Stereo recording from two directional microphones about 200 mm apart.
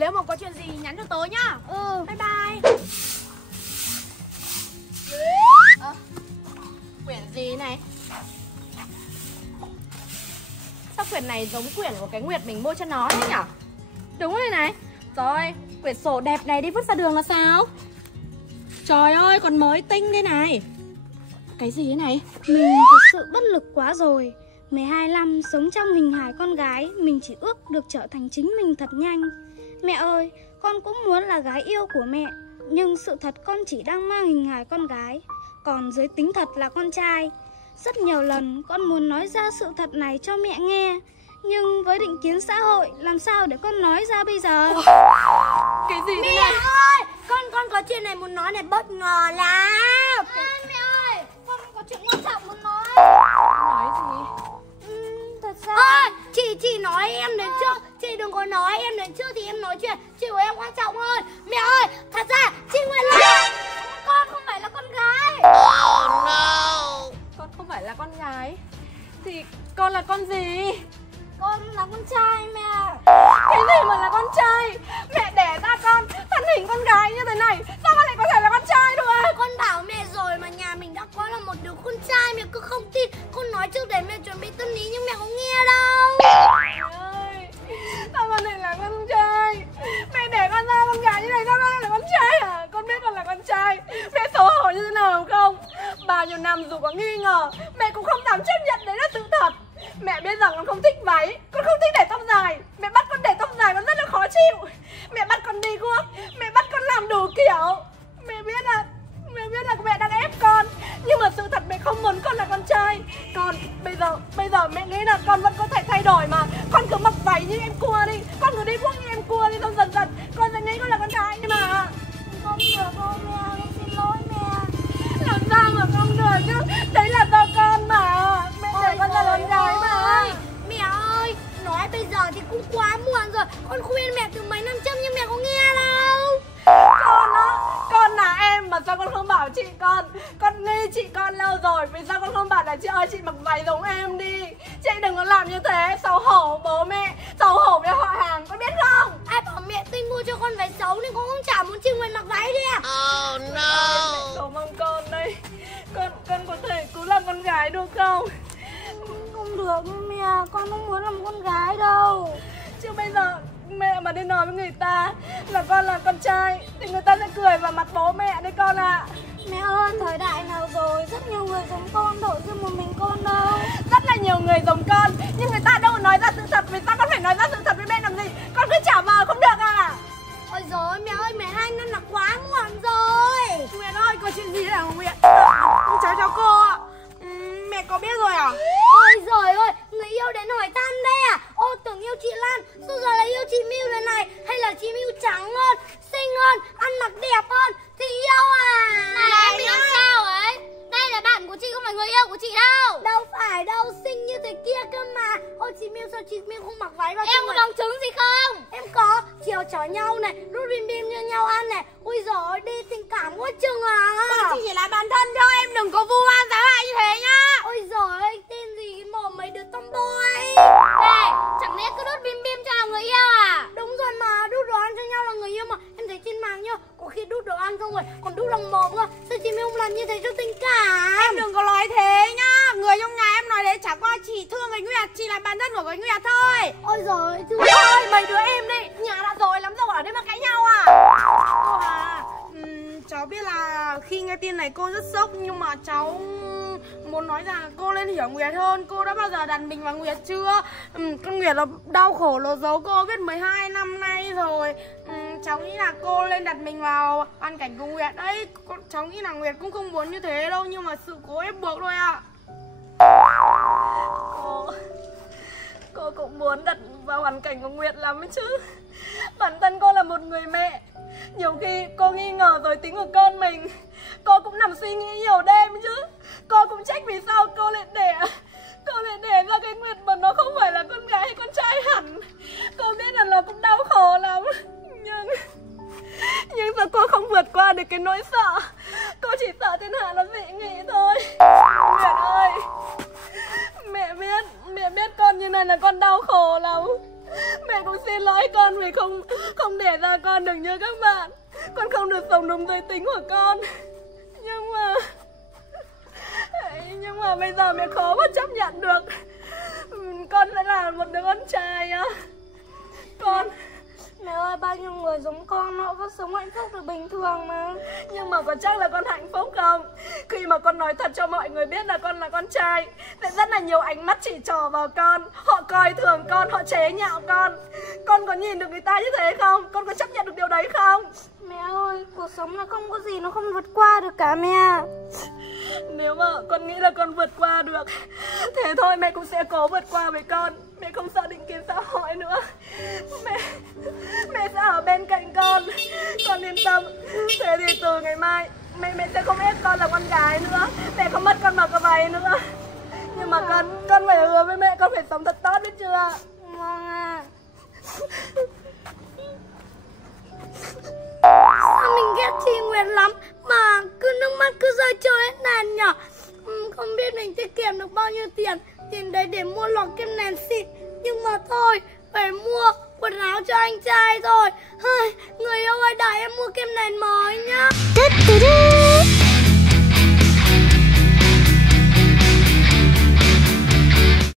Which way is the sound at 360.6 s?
Centre (ahead or behind).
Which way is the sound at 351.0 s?
5° right (ahead or behind).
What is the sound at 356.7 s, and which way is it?
Child singing, centre (ahead or behind).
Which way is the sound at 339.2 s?
15° right (ahead or behind).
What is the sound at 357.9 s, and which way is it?
A man's voice, 15° right (ahead or behind).